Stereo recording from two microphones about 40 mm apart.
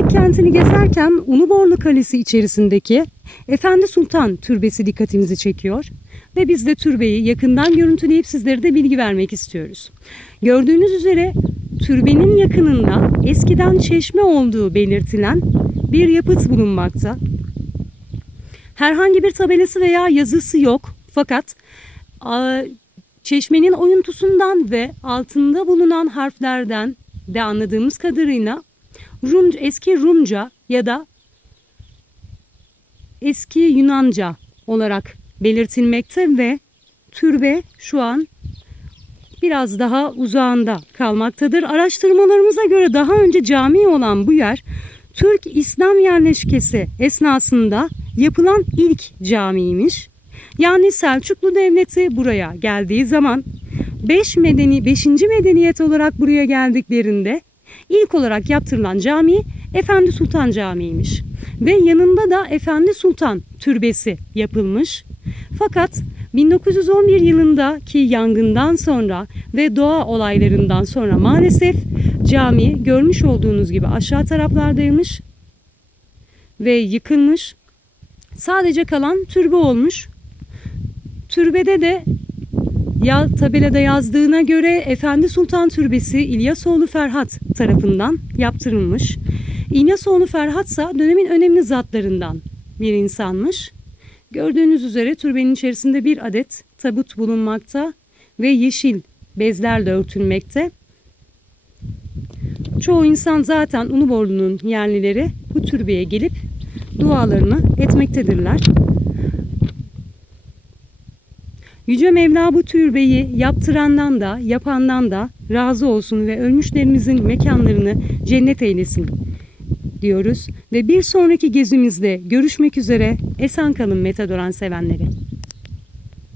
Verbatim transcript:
kentini gezerken Unuborlu Kalesi içerisindeki Efendi Sultan Türbesi dikkatimizi çekiyor ve biz de türbeyi yakından görüntüleyip sizlere de bilgi vermek istiyoruz. Gördüğünüz üzere türbenin yakınında eskiden çeşme olduğu belirtilen bir yapıt bulunmakta. Herhangi bir tabelası veya yazısı yok, fakat çeşmenin oyuntusundan ve altında bulunan harflerden de anladığımız kadarıyla Rumca, eski Rumca ya da eski Yunanca olarak belirtilmekte ve türbe şu an biraz daha uzağında kalmaktadır. Araştırmalarımıza göre daha önce cami olan bu yer Türk İslam yerleşkesi esnasında yapılan ilk camiymiş. Yani Selçuklu Devleti buraya geldiği zaman beş medeni, beşinci medeniyet olarak buraya geldiklerinde ilk olarak yaptırılan cami Efendi Sultan Camii'ymiş. Ve yanında da Efendi Sultan Türbesi yapılmış. Fakat bin dokuz yüz on bir yılındaki yangından sonra ve doğa olaylarından sonra maalesef cami görmüş olduğunuz gibi aşağı taraflardaymış ve yıkılmış. Sadece kalan türbe olmuş. Türbede de ya tabelada yazdığına göre Efendi Sultan Türbesi İlyasoğlu Ferhat tarafından yaptırılmış. İlyasoğlu Ferhat ise dönemin önemli zatlarından bir insanmış. Gördüğünüz üzere türbenin içerisinde bir adet tabut bulunmakta ve yeşil bezlerle örtülmekte. Çoğu insan zaten Unuborlu'nun yerlileri bu türbeye gelip dualarını etmektedirler. Yüce Mevla bu türbeyi yaptırandan da yapandan da razı olsun ve ölmüşlerimizin mekanlarını cennet eylesin diyoruz. Ve bir sonraki gezimizde görüşmek üzere. Esen kalın Metadoran sevenleri.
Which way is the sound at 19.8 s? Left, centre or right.
Centre.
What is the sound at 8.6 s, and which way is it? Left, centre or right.
Speech, centre.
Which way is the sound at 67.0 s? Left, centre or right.
Centre.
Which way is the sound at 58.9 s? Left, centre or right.
Centre.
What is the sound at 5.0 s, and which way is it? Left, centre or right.
Speech, left.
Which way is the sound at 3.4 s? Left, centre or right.
Left.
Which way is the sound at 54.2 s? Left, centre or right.
Right.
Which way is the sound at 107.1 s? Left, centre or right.
Left.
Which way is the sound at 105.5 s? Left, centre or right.
Centre.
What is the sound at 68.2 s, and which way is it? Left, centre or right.
Speech, centre.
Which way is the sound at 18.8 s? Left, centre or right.
Left.